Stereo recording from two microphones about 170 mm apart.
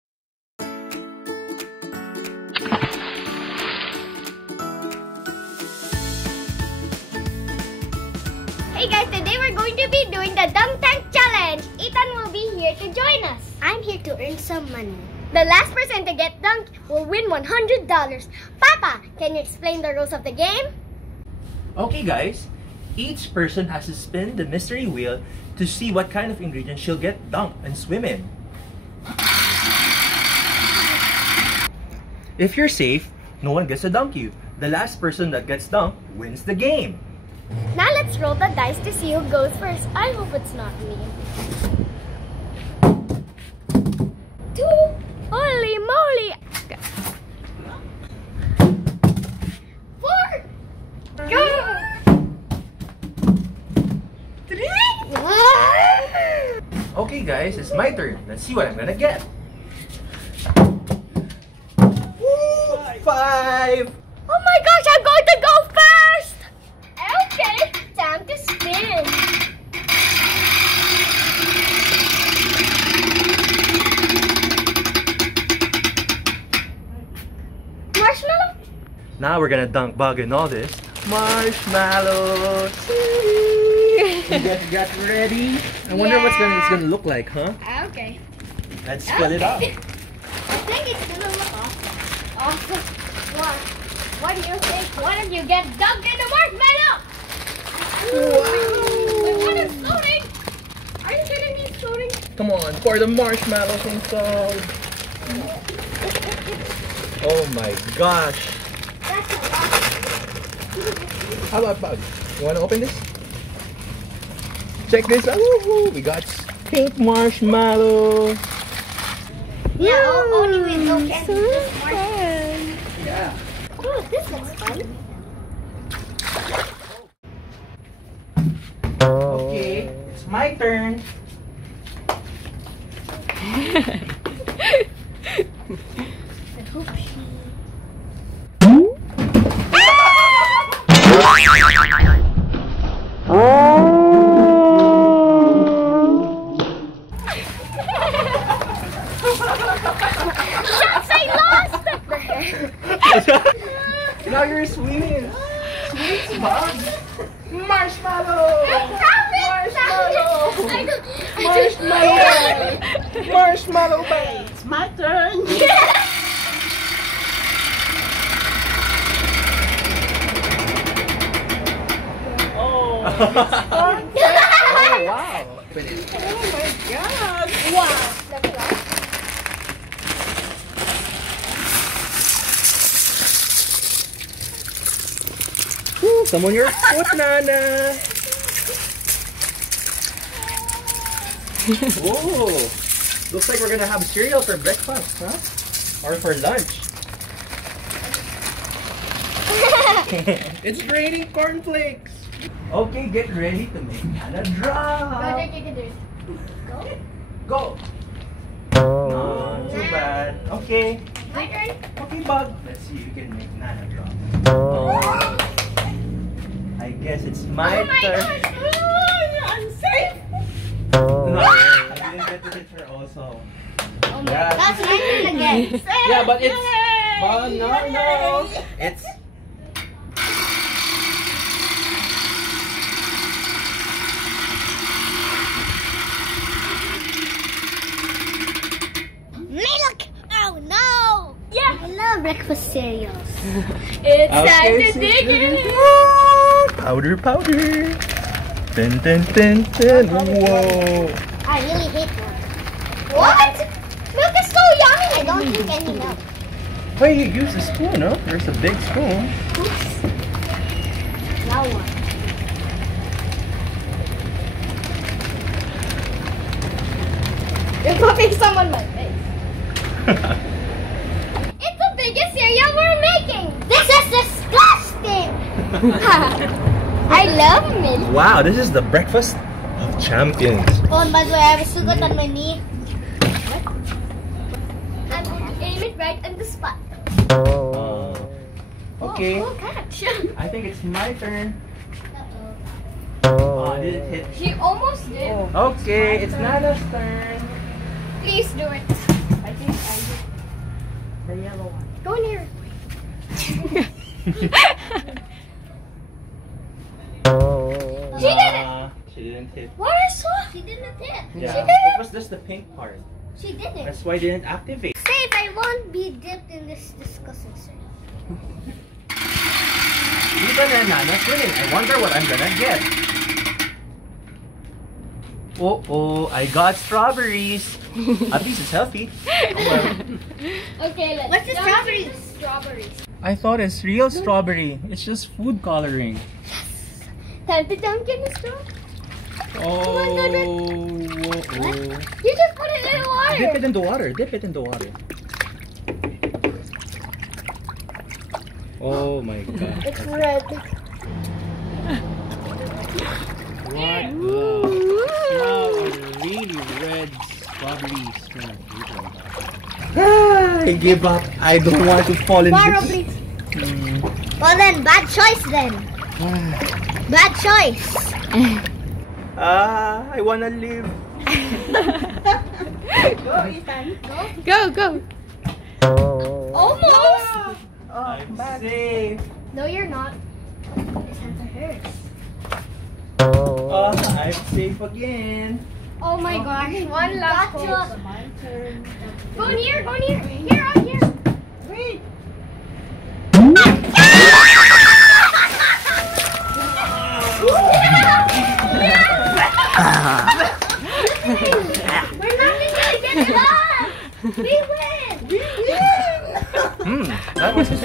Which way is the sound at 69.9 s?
10° right (ahead or behind).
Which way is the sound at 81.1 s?
10° right (ahead or behind).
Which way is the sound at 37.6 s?
5° right (ahead or behind).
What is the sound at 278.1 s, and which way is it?
Speech, 10° right (ahead or behind).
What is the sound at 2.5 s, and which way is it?
Music, centre (ahead or behind).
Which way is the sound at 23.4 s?
5° left (ahead or behind).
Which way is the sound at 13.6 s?
5° right (ahead or behind).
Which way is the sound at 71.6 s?
Centre (ahead or behind).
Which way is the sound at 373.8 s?
Centre (ahead or behind).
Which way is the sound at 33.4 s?
35° left (ahead or behind).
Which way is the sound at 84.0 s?
5° right (ahead or behind).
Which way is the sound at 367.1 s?
Centre (ahead or behind).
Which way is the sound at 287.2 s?
Centre (ahead or behind).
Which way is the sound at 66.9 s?
Centre (ahead or behind).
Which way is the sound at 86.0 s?
5° right (ahead or behind).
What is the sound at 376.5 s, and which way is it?
A child's voice, 70° left (ahead or behind).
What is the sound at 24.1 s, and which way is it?
Speech, 5° left (ahead or behind).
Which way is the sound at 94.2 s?
15° right (ahead or behind).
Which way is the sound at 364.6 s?
Centre (ahead or behind).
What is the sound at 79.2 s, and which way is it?
Speech, 10° right (ahead or behind).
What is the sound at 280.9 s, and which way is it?
Speech, 35° left (ahead or behind).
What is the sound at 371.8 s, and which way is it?
Speech, 10° right (ahead or behind).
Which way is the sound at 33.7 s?
20° left (ahead or behind).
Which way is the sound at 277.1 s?
10° right (ahead or behind).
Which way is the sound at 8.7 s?
5° right (ahead or behind).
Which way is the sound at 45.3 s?
5° right (ahead or behind).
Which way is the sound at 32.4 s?
65° left (ahead or behind).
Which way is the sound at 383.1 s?
Centre (ahead or behind).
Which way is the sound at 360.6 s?
20° left (ahead or behind).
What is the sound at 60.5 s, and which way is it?
Thunk, 5° right (ahead or behind).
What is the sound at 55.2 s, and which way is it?
Laughter, 45° left (ahead or behind).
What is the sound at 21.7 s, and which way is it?
A man's voice, 5° left (ahead or behind).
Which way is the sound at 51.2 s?
10° left (ahead or behind).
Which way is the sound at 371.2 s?
10° right (ahead or behind).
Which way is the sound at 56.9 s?
5° right (ahead or behind).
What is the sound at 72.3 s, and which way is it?
Engine, centre (ahead or behind).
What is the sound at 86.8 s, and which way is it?
Speech, 65° left (ahead or behind).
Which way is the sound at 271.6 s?
20° right (ahead or behind).